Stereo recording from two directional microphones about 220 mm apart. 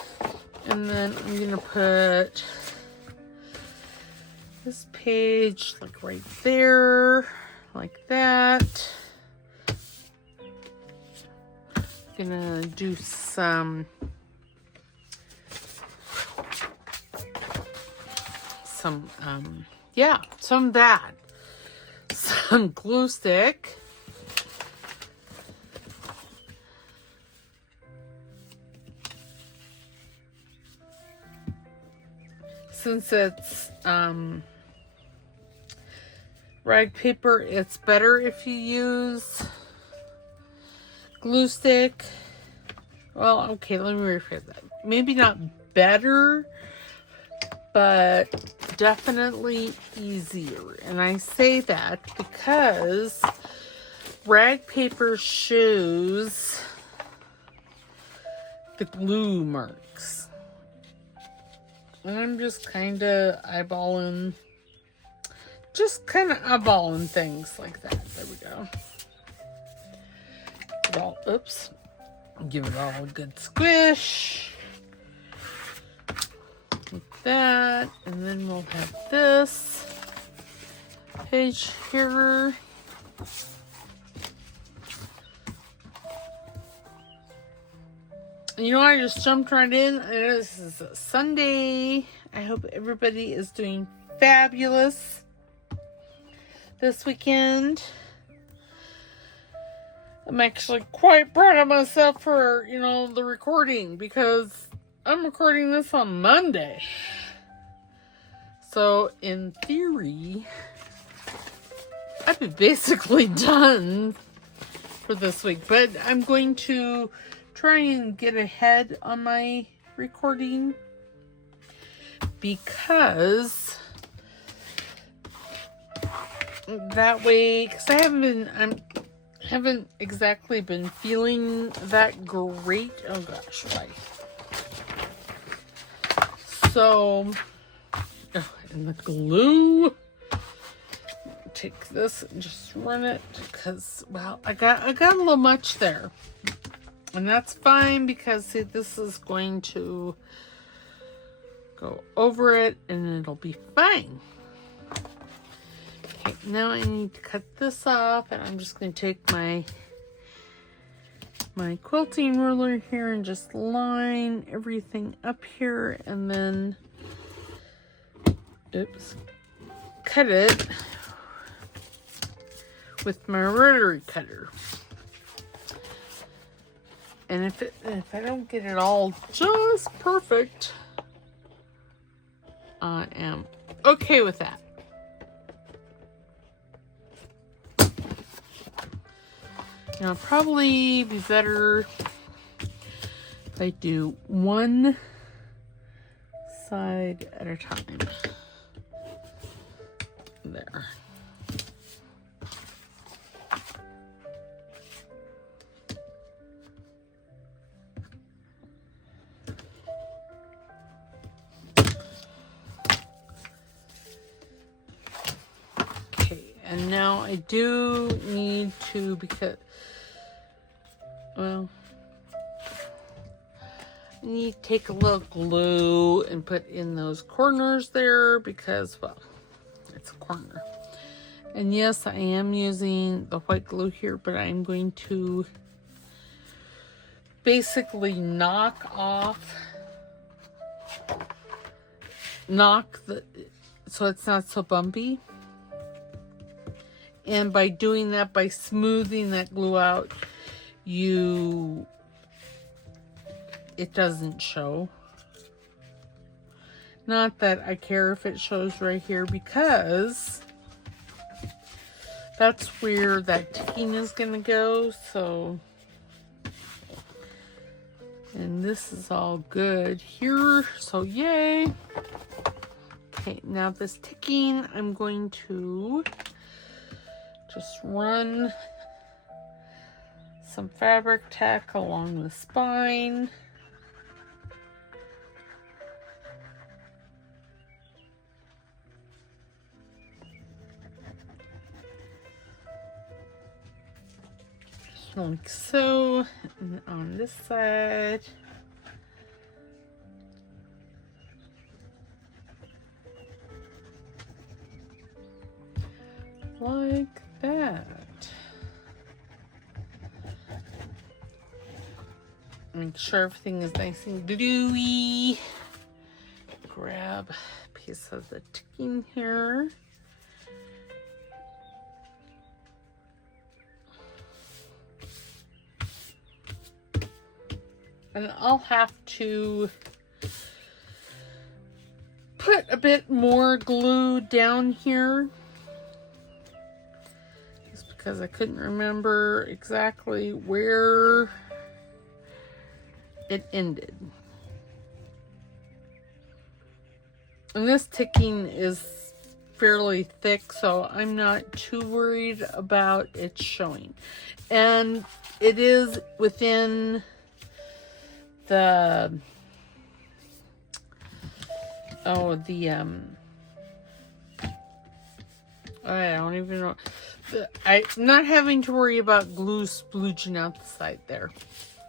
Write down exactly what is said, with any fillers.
And then I'm going to put this page like right there, like that. I'm going to do some, some, um, yeah, some of that. Some glue stick. Since it's um, rag paper, it's better if you use glue stick. Well, okay, let me rephrase that. Maybe not better, but definitely easier. And I say that because rag paper shows the glue marks. And I'm just kind of eyeballing, just kind of eyeballing things like that. There we go. Well, oops. Give it all a good squish. Like that. And then we'll have this page here. You know, I just jumped right in. This is a Sunday. I hope everybody is doing fabulous this weekend. I'm actually quite proud of myself for, you know, the recording, because I'm recording this on Monday. So, in theory, I'd be basically done for this week. But I'm going to try and get ahead on my recording, because that way, because I haven't been, I'm haven't exactly been feeling that great. Oh gosh, right. So, oh, and the glue. Take this and just run it, because, well, I got I got a little much there. And that's fine, because see, this is going to go over it and it'll be fine. Okay, now I need to cut this off, and I'm just going to take my my quilting ruler here and just line everything up here, and then oops, cut it with my rotary cutter. And if it, if I don't get it all just perfect, I am okay with that. Now, it'll probably be better if I do one side at a time. There. And now I do need to, because, well, I need to take a little glue and put in those corners there because, well, it's a corner. And yes, I am using the white glue here, but I'm going to basically knock off, knock the, so it's not so bumpy. And by doing that, by smoothing that glue out, you, it doesn't show. Not that I care if it shows right here, because that's where that ticking is going to go. So, and this is all good here. So yay. Okay, now this ticking, I'm going to just run some fabric tack along the spine. Just like so. And on this side. Like that. Make sure everything is nice and gluey. Grab a piece of the ticking here. And I'll have to put a bit more glue down here, because I couldn't remember exactly where it ended. And this ticking is fairly thick, so I'm not too worried about it showing. And it is within the, oh, the, um, I don't even know. I'm not having to worry about glue splooging out the side there.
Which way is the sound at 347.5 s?
20° left (ahead or behind).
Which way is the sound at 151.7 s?
20° left (ahead or behind).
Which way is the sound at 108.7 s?
20° left (ahead or behind).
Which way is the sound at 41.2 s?
20° left (ahead or behind).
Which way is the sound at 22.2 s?
15° left (ahead or behind).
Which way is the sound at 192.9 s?
15° left (ahead or behind).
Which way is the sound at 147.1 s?
30° left (ahead or behind).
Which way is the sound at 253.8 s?
20° left (ahead or behind).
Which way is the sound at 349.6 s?
20° left (ahead or behind).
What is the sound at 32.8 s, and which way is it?
Speech, 30° left (ahead or behind).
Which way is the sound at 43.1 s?
25° left (ahead or behind).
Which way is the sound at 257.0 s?
20° left (ahead or behind).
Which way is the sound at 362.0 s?
30° left (ahead or behind).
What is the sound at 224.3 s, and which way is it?
Speech, 15° left (ahead or behind).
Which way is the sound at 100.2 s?
30° left (ahead or behind).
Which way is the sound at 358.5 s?
30° left (ahead or behind).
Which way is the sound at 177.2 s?
10° left (ahead or behind).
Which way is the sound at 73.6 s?
30° left (ahead or behind).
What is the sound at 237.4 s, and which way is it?
Speech, 25° left (ahead or behind).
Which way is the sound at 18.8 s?
20° left (ahead or behind).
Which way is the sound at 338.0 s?
15° left (ahead or behind).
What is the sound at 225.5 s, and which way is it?
Speech, 40° left (ahead or behind).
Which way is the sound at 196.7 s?
5° left (ahead or behind).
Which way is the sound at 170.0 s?
20° left (ahead or behind).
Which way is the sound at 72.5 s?
20° left (ahead or behind).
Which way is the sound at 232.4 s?
20° left (ahead or behind).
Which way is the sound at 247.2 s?
20° left (ahead or behind).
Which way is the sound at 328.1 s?
25° left (ahead or behind).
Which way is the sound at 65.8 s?
15° left (ahead or behind).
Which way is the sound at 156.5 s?
15° left (ahead or behind).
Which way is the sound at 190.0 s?
25° left (ahead or behind).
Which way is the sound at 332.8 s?
30° left (ahead or behind).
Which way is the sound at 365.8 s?
30° left (ahead or behind).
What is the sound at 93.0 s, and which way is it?
Speech, 35° left (ahead or behind).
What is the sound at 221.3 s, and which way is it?
Speech, 25° left (ahead or behind).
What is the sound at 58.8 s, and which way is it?
Speech, 10° left (ahead or behind).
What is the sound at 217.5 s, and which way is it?
Speech, 15° left (ahead or behind).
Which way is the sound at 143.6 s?
20° left (ahead or behind).